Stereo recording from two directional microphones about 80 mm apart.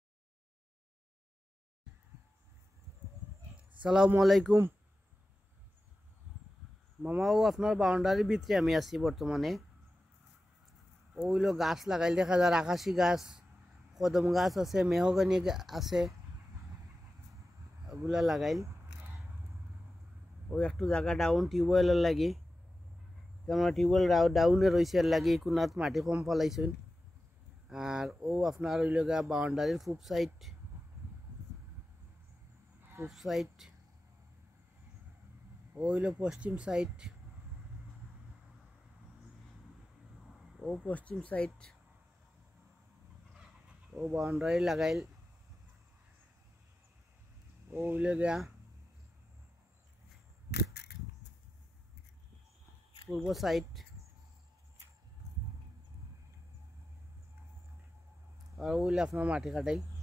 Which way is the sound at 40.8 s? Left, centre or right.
Centre.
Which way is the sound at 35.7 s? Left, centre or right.
Centre.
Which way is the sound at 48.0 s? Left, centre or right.
Centre.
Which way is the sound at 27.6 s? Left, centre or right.
Centre.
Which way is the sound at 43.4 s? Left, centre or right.
Centre.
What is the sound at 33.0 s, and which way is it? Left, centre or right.
Speech, centre.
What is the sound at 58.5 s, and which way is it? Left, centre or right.
Speech, centre.